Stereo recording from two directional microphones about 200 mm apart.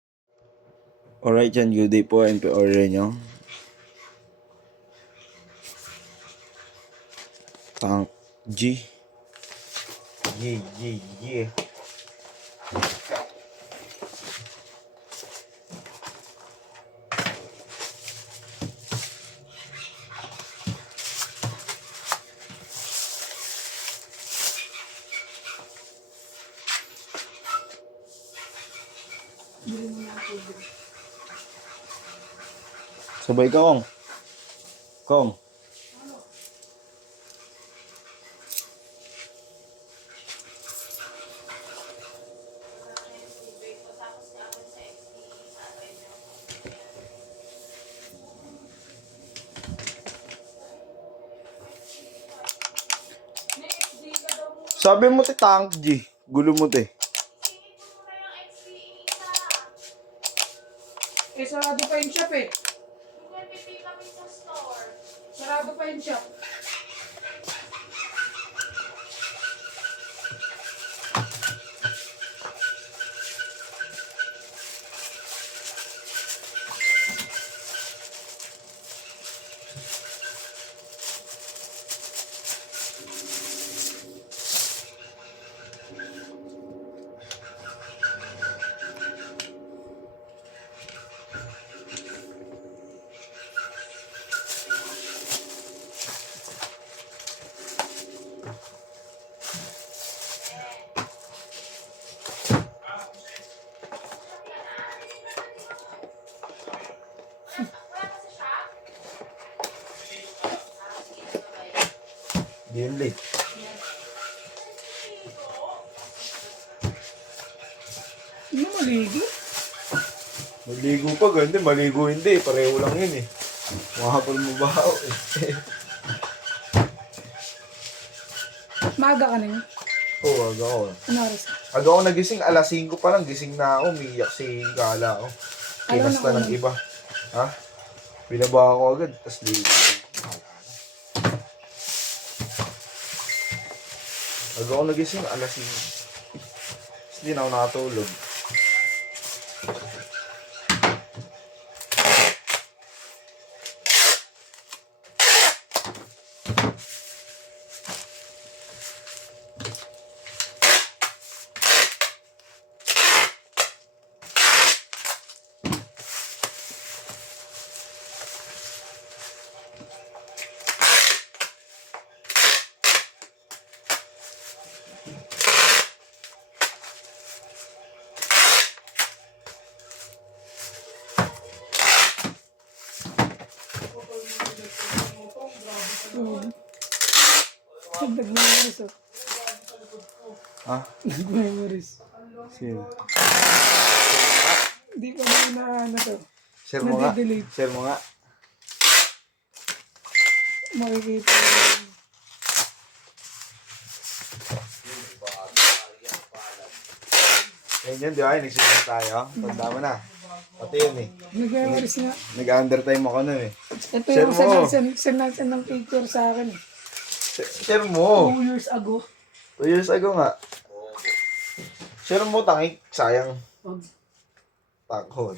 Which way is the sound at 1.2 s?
40° right (ahead or behind).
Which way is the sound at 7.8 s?
40° right (ahead or behind).